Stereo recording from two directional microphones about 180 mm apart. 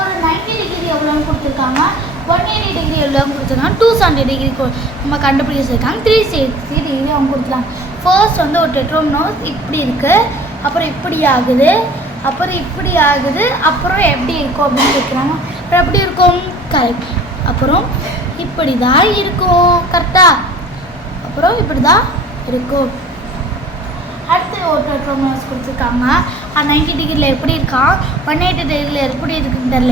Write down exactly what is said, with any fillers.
Ninety degree எவ்வளோன்னு கொடுத்துருக்காங்க, one eighty degree எவ்வளோன்னு கொடுத்துருக்காங்க, டூ செவன்ட்டி டிகிரி நம்ம கண்டுபிடிக்க சொல்லியிருக்காங்க, த்ரீ சிக்ஸ்டி டிகிரி அவங்க கொடுத்துருக்காங்க. ஃபர்ஸ்ட் வந்து ஒரு டெட்ரோனோஸ் இப்படி இருக்குது, அப்புறம் இப்படி ஆகுது, அப்புறம் இப்படி ஆகுது, அப்புறம் எப்படி இருக்கும் அப்படின்னு கேட்குறாங்க. அப்புறம் எப்படி இருக்கும்? கரெக்ட். அப்புறம் இப்படி தான் இருக்கும், கரெக்டாக? அப்புறம் இப்படி தான் இருக்கும். அடுத்து ஒரு டெட்ரோனோஸ் கொடுத்துருக்காங்க, நைன்டி டிகிரியில் எப்படி இருக்கான், ஒன் எயிட்டி டிகிரியில் எப்படி இருக்குன்னு தெரியல.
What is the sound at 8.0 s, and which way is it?
A child's voice, 5° left (ahead or behind).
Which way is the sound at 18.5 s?
30° left (ahead or behind).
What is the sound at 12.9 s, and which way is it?
A child's voice, 10° left (ahead or behind).